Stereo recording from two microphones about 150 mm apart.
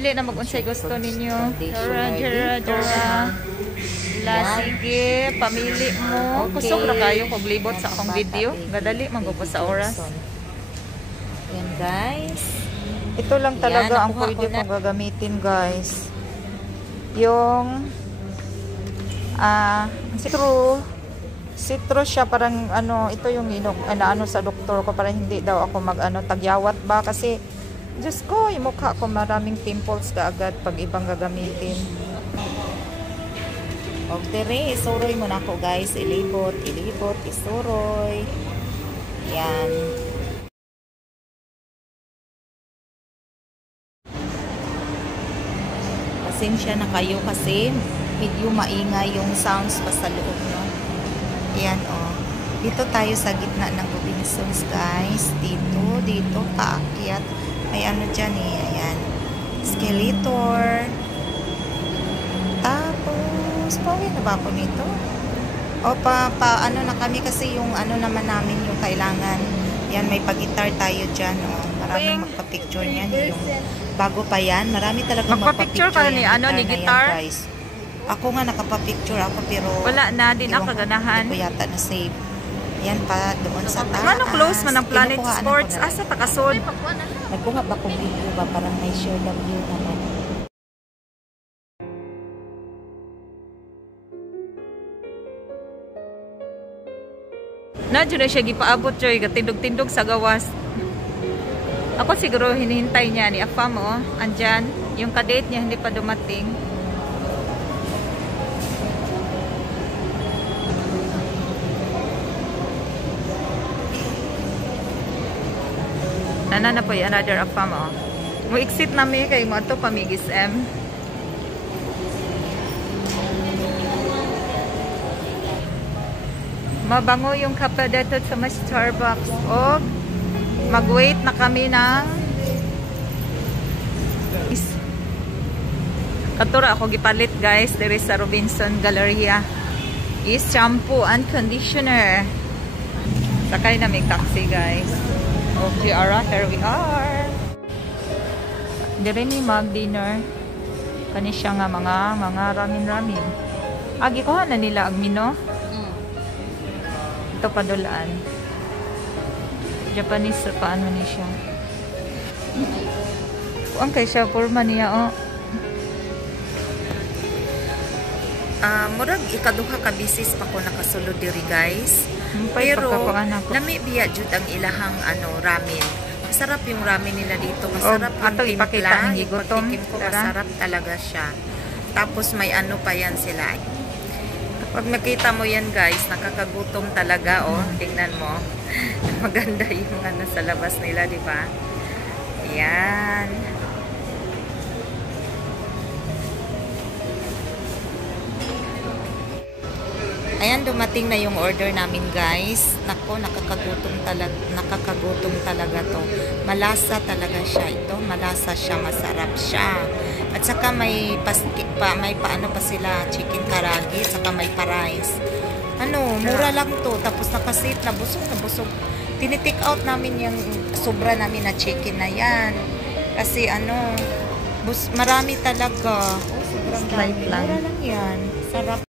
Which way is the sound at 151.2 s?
Centre (ahead or behind).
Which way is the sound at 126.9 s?
15° left (ahead or behind).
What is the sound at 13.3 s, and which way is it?
A woman's voice, centre (ahead or behind).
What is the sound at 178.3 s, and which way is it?
A woman's voice, 15° left (ahead or behind).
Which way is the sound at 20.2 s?
5° right (ahead or behind).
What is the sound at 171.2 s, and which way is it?
Speech, centre (ahead or behind).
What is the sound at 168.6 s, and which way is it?
Speech, centre (ahead or behind).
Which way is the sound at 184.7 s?
Centre (ahead or behind).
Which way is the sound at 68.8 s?
Centre (ahead or behind).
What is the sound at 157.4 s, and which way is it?
Speech, 15° left (ahead or behind).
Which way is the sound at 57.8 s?
Centre (ahead or behind).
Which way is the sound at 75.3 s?
20° left (ahead or behind).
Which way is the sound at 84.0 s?
15° left (ahead or behind).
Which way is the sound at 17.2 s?
5° left (ahead or behind).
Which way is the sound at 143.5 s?
5° left (ahead or behind).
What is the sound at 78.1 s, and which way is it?
Speech, centre (ahead or behind).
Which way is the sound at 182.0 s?
Centre (ahead or behind).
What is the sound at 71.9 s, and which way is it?
Speech, 15° left (ahead or behind).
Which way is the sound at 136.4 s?
25° left (ahead or behind).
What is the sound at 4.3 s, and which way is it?
A woman's voice, centre (ahead or behind).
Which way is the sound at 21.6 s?
Centre (ahead or behind).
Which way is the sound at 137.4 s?
10° left (ahead or behind).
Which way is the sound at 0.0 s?
Centre (ahead or behind).